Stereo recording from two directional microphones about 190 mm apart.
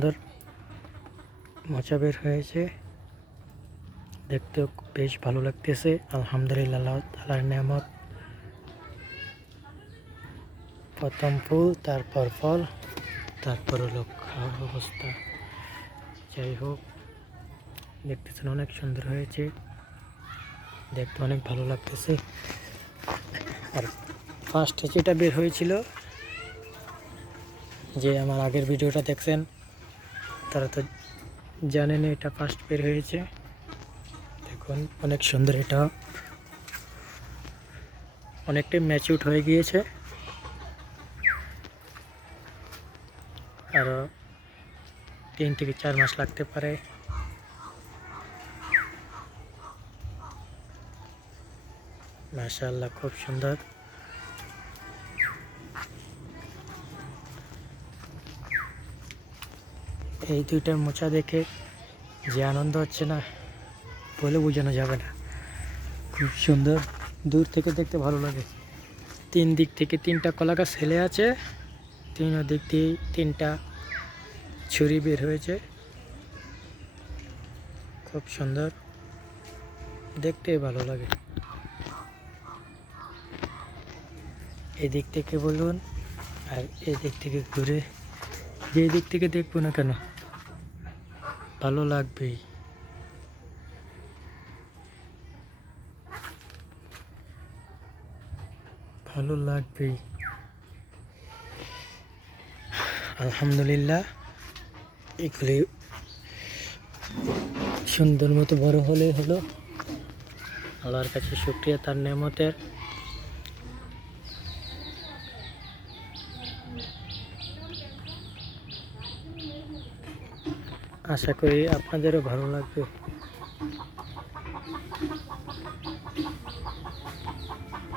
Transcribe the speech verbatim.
সুন্দর মোচা বের হয়েছে, দেখতেও বেশ ভালো লাগতেছে। আলহামদুলিল্লাহ, আল্লাহ তাআলার নিয়ামত। প্রথম ফুল, তারপর ফল, তারপর হলো খাওয়ার অবস্থা। যাই হোক, দেখতেছেন অনেক সুন্দর হয়েছে, দেখতে অনেক ভালো লাগতেছে। আর ফার্স্টে যেটা বের হয়েছিল, যে আমার আগের ভিডিওটা দেখছেন তারা তো জানেন এটা ফার্স্ট বের হয়েছে। দেখুন অনেক সুন্দর, এটা অনেকটাই ম্যাচিউরড হয়ে গিয়েছে। আরও তিন থেকে চার মাস লাগতে পারে। মাশাআল্লাহ, খুব সুন্দর। এই দুইটার মোচা দেখে যে আনন্দ হচ্ছে না, বলে বোঝানো যাবে না। খুব সুন্দর, দূর থেকে দেখতে ভালো লাগে। তিন দিক থেকে তিনটা কলা গাছ হেলে আছে, তিন দিক দিয়ে তিনটা ছুরি বের হয়েছে। খুব সুন্দর, দেখতে ভালো লাগে। এই দিক থেকে বলুন আর এই দিক থেকে ঘুরে, যে দিক থেকে দেখবো না কেন ভালো লাগবেই। ভালো লাগবেই। আলহামদুলিল্লাহ, এগুলি সুন্দর মতো বড় হলে হলো। আল্লাহর কাছে শুকরিয়া তার নেয়ামতের। আশা করি আপনাদেরও ভালো লাগবে।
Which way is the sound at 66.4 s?
20° right (ahead or behind).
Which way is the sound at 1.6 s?
10° right (ahead or behind).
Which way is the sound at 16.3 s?
5° right (ahead or behind).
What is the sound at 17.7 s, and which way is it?
Speech, 10° right (ahead or behind).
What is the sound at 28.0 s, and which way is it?
Speech, 25° right (ahead or behind).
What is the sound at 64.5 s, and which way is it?
Speech, 5° right (ahead or behind).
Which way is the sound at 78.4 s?
10° left (ahead or behind).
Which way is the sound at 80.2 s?
Centre (ahead or behind).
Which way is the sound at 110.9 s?
5° right (ahead or behind).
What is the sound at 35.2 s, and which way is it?
Speech, 35° right (ahead or behind).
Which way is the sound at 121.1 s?
15° right (ahead or behind).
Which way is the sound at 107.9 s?
40° right (ahead or behind).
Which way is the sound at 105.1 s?
5° right (ahead or behind).